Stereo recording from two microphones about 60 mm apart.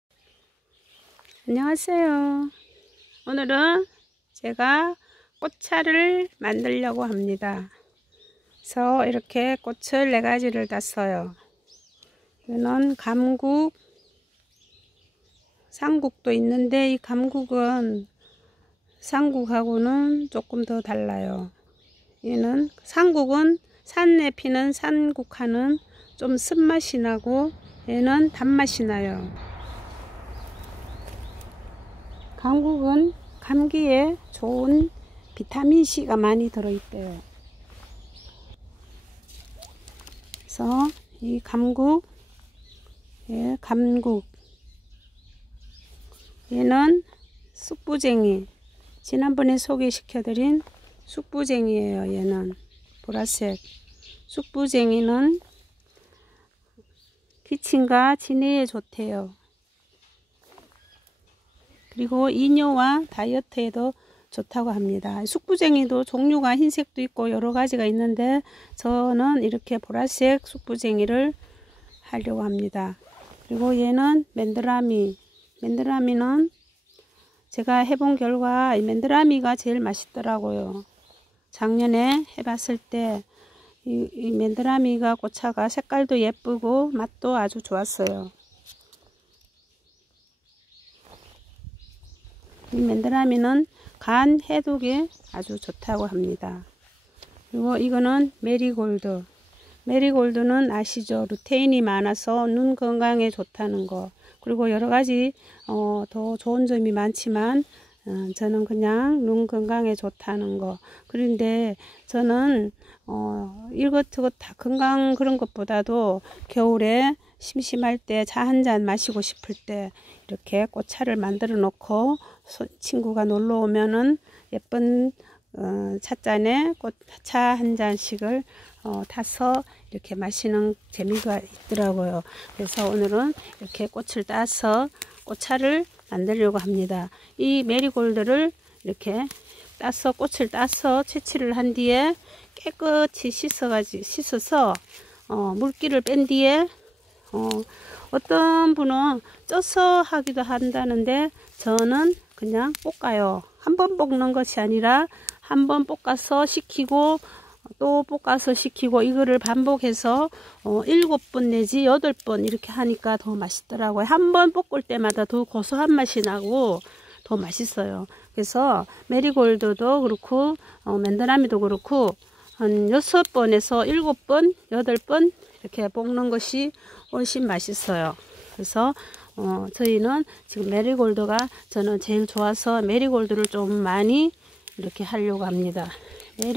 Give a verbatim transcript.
안녕하세요. 오늘은 제가 꽃차를 만들려고 합니다. 그래서 이렇게 꽃을 네 가지를 땄어요. 이거는 감국, 상국도 있는데 이 감국은 상국하고는 조금 더 달라요. 얘는 상국은 산에 피는 산국화는 좀 쓴맛이 나고 얘는 단맛이 나요. 감국은 감기에 좋은 비타민C가 많이 들어있대요. 그래서 이 감국, 예, 감국 얘는 쑥부쟁이, 지난번에 소개시켜드린 쑥부쟁이에요. 얘는 보라색 쑥부쟁이는 기침과 진해에 좋대요. 그리고 이뇨와 다이어트에도 좋다고 합니다. 쑥부쟁이도 종류가 흰색도 있고 여러 가지가 있는데 저는 이렇게 보라색 쑥부쟁이를 하려고 합니다. 그리고 얘는 맨드라미. 맨드라미는 제가 해본 결과 이 맨드라미가 제일 맛있더라고요. 작년에 해봤을 때 이, 이 맨드라미가 꽃차가 색깔도 예쁘고 맛도 아주 좋았어요. 이 맨드라미는 간 해독에 아주 좋다고 합니다. 그리고 이거는 메리골드. 메리골드는 아시죠? 루테인이 많아서 눈 건강에 좋다는 거. 그리고 여러 가지 어, 더 좋은 점이 많지만 어, 저는 그냥 눈 건강에 좋다는 거. 그런데 저는 어, 이것저것 다 건강 그런 것보다도 겨울에 심심할 때 차 한 잔 마시고 싶을 때 이렇게 꽃차를 만들어 놓고 친구가 놀러 오면은 예쁜 어, 찻잔에 꽃차 한 잔씩을 어, 타서 이렇게 마시는 재미가 있더라고요. 그래서 오늘은 이렇게 꽃을 따서 꽃차를 만들려고 합니다. 이 메리골드를 이렇게 따서 꽃을 따서 채취를 한 뒤에 깨끗이 씻어가지 씻어서 어, 물기를 뺀 뒤에 어, 어떤 분은 쪄서 하기도 한다는데 저는 그냥 볶아요. 한번 볶는 것이 아니라 한번 볶아서 식히고 또 볶아서 식히고 이거를 반복해서 어, 일곱 번 내지 여덟 번 이렇게 하니까 더 맛있더라고요. 한번 볶을 때마다 더 고소한 맛이 나고 더 맛있어요. 그래서 메리골드도 그렇고 어, 맨드라미도 그렇고 한 여섯 번에서 일곱 번, 여덟 번 이렇게 볶는 것이 훨씬 맛있어요. 그래서 어, 저희는 지금 메리골드가 저는 제일 좋아서 메리골드를 좀 많이 이렇게 하려고 합니다.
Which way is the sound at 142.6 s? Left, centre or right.
Centre.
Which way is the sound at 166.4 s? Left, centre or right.
Centre.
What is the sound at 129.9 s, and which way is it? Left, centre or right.
Speech, centre.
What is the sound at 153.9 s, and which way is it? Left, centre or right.
Speech, right.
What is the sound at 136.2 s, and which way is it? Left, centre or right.
Speech, centre.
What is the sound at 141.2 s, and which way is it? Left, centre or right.
Speech, right.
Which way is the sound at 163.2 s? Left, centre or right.
Right.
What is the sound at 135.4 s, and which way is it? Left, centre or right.
Speech, centre.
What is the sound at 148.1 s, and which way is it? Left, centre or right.
Speech, right.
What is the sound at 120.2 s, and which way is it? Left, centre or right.
Speech, right.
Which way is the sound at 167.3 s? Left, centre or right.
Centre.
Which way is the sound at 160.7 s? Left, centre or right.
Centre.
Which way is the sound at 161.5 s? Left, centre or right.
Centre.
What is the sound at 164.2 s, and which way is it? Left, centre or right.
Speech, right.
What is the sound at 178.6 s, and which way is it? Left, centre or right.
Speech, centre.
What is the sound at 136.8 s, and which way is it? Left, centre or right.
Speech, centre.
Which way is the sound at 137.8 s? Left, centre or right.
Right.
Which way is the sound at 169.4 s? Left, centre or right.
Right.